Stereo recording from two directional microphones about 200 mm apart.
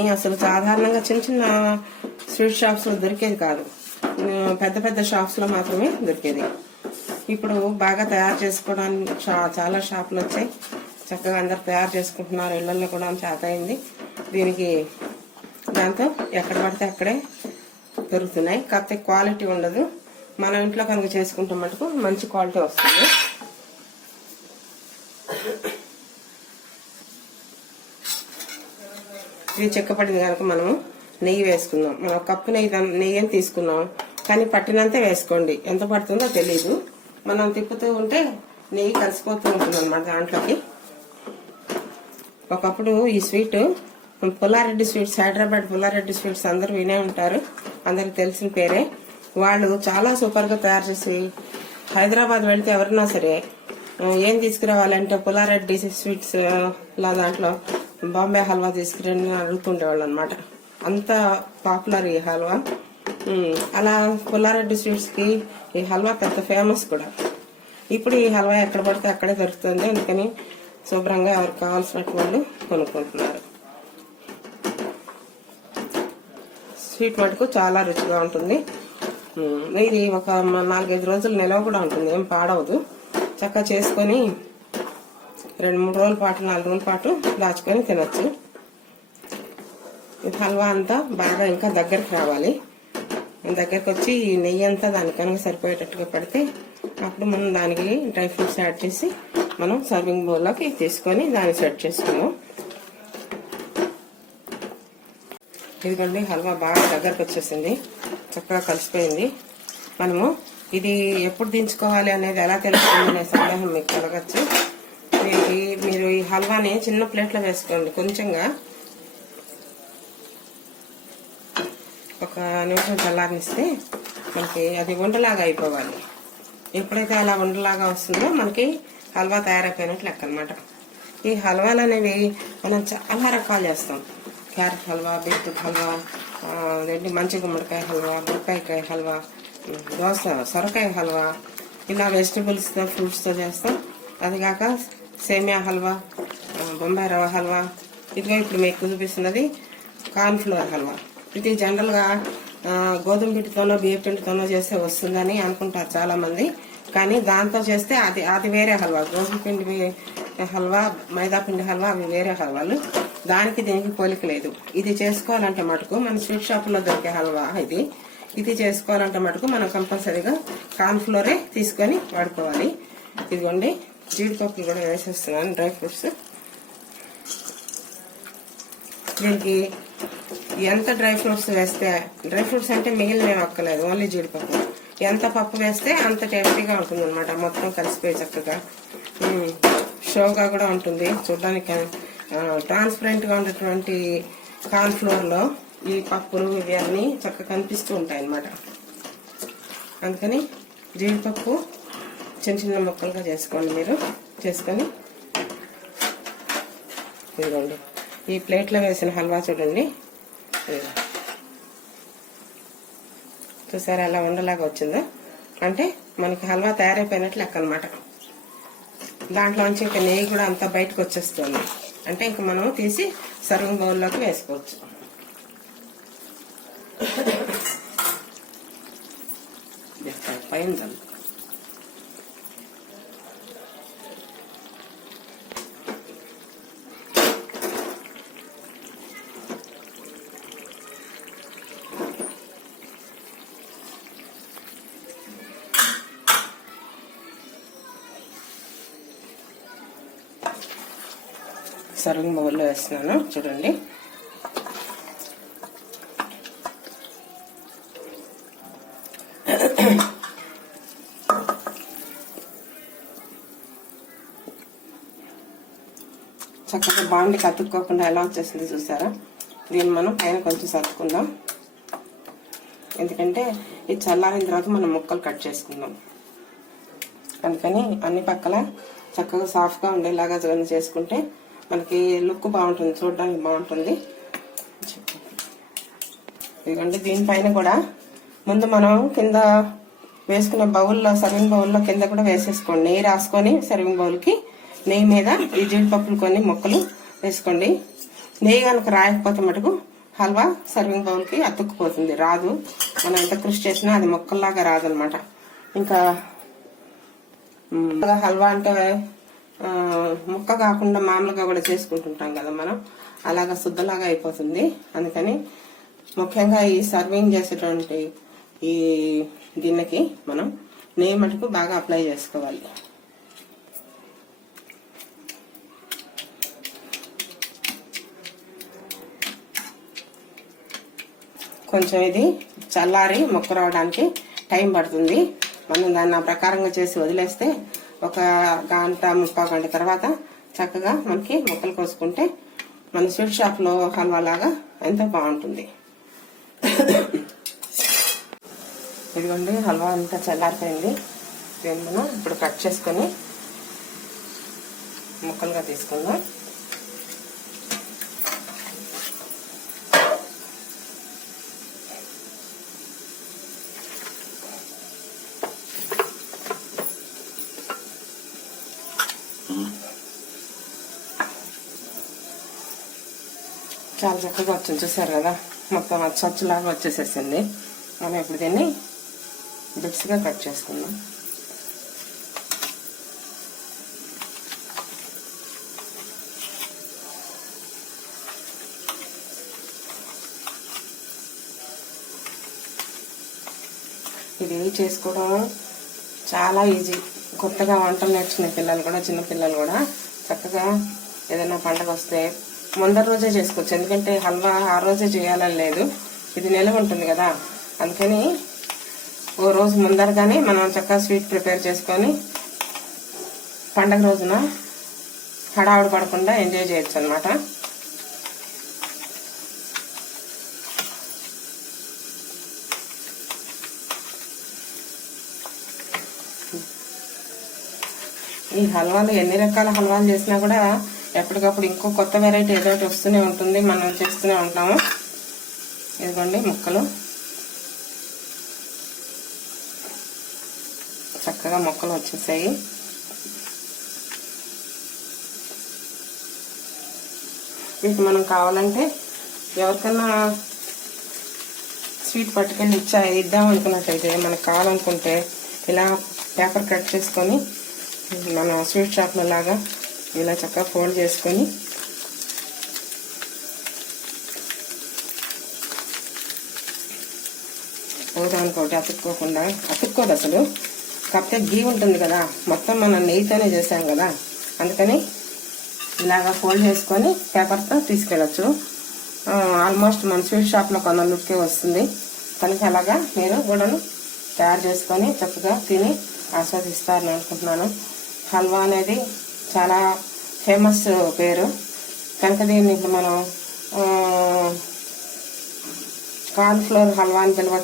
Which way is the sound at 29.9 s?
45° left (ahead or behind).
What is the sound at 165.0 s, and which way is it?
Speech, 40° left (ahead or behind).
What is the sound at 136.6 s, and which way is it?
Speech, 35° left (ahead or behind).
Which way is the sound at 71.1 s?
35° left (ahead or behind).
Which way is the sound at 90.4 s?
35° left (ahead or behind).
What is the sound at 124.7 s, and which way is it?
Speech, 35° left (ahead or behind).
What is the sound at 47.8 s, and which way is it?
A woman's voice, 30° left (ahead or behind).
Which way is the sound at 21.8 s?
15° left (ahead or behind).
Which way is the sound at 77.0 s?
30° left (ahead or behind).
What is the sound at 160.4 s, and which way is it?
Speech, 40° left (ahead or behind).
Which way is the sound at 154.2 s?
40° left (ahead or behind).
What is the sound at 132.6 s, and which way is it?
Speech, 35° left (ahead or behind).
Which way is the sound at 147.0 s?
40° left (ahead or behind).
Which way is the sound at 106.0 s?
40° left (ahead or behind).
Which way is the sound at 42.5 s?
35° left (ahead or behind).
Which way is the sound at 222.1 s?
45° left (ahead or behind).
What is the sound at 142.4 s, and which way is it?
Speech, 35° left (ahead or behind).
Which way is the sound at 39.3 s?
50° left (ahead or behind).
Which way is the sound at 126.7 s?
30° left (ahead or behind).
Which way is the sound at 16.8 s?
40° left (ahead or behind).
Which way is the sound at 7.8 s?
35° left (ahead or behind).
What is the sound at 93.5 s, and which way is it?
Speech, 40° left (ahead or behind).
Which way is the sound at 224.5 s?
35° left (ahead or behind).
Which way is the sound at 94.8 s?
35° left (ahead or behind).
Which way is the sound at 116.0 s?
45° left (ahead or behind).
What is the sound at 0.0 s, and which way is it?
Speech, 40° left (ahead or behind).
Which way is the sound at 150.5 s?
45° left (ahead or behind).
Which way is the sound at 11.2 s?
40° left (ahead or behind).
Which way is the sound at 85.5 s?
30° left (ahead or behind).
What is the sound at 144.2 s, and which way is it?
Speech, 35° left (ahead or behind).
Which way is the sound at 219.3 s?
40° left (ahead or behind).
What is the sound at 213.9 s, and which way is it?
Speech, 45° left (ahead or behind).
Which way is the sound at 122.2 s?
50° left (ahead or behind).